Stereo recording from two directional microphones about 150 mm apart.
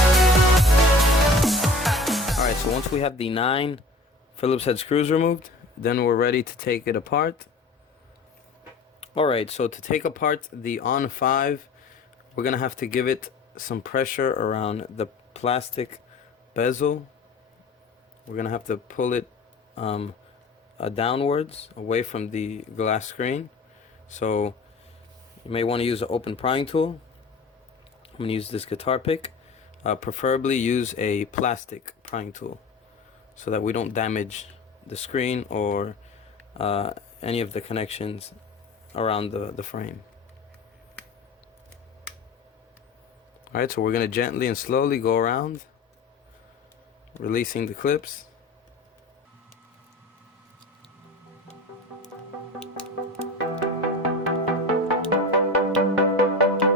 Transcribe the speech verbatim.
Alright, so once we have the nine Phillips head screws removed, then we're ready to take it apart. Alright, so to take apart the On five, we're going to have to give it some pressure around the plastic bezel. We're going to have to pull it um, uh, downwards, away from the glass screen. So you may want to use an open prying tool. I'm going to use this guitar pick. Uh, preferably use a plastic prying tool so that we don't damage the screen or uh, any of the connections around the, the frame. Alright, so we're going to gently and slowly go around, releasing the clips.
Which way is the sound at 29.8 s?
55° left (ahead or behind).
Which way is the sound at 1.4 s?
Centre (ahead or behind).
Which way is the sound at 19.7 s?
45° left (ahead or behind).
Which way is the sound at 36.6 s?
40° left (ahead or behind).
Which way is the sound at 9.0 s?
40° left (ahead or behind).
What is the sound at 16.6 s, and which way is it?
Speech, 60° left (ahead or behind).